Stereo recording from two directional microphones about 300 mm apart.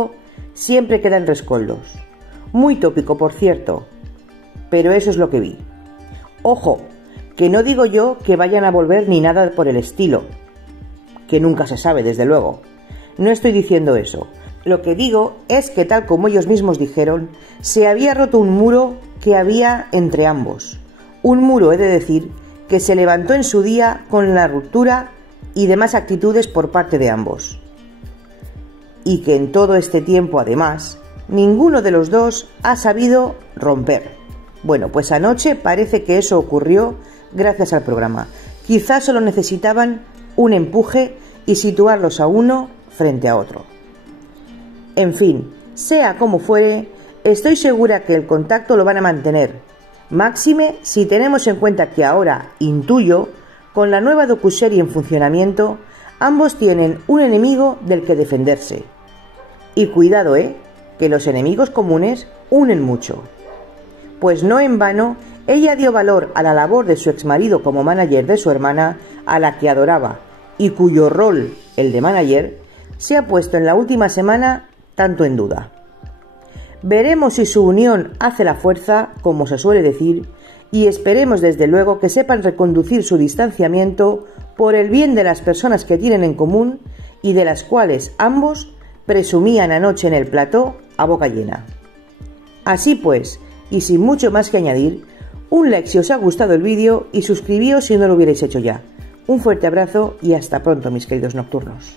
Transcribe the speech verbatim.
siempre quedan rescoldos. Muy tópico, por cierto, pero eso es lo que vi. Ojo, que no digo yo que vayan a volver ni nada por el estilo, que nunca se sabe, desde luego. No estoy diciendo eso. Lo que digo es que, tal como ellos mismos dijeron, se había roto un muro que había entre ambos. Un muro, he de decir, que se levantó en su día con la ruptura y demás actitudes por parte de ambos. Y que en todo este tiempo, además, ninguno de los dos ha sabido romper. Bueno, pues anoche parece que eso ocurrió gracias al programa. Quizás solo necesitaban un empuje y situarlos a uno frente a otro. En fin, sea como fuere, estoy segura que el contacto lo van a mantener. Máxime si tenemos en cuenta que ahora, intuyo, con la nueva docuserie en funcionamiento, ambos tienen un enemigo del que defenderse. Y cuidado, ¿eh? Que los enemigos comunes unen mucho. Pues no en vano, ella dio valor a la labor de su exmarido como manager de su hermana, a la que adoraba, y cuyo rol, el de manager, se ha puesto en la última semana tanto en duda. Veremos si su unión hace la fuerza, como se suele decir, y esperemos desde luego que sepan reconducir su distanciamiento por el bien de las personas que tienen en común y de las cuales ambos presumían anoche en el plató a boca llena. Así pues, y sin mucho más que añadir, un like si os ha gustado el vídeo y suscribíos si no lo hubierais hecho ya. Un fuerte abrazo y hasta pronto, mis queridos nocturnos.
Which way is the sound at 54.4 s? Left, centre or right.
Centre.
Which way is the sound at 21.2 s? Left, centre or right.
Centre.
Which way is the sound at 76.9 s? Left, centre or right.
Centre.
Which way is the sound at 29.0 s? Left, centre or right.
Centre.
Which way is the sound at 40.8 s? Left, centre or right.
Centre.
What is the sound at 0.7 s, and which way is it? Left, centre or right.
Speech, centre.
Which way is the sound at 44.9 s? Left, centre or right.
Centre.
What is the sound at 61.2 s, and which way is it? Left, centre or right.
A woman's voice, centre.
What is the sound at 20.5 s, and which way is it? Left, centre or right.
Music, centre.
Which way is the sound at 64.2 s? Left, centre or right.
Centre.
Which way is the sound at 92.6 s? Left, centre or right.
Centre.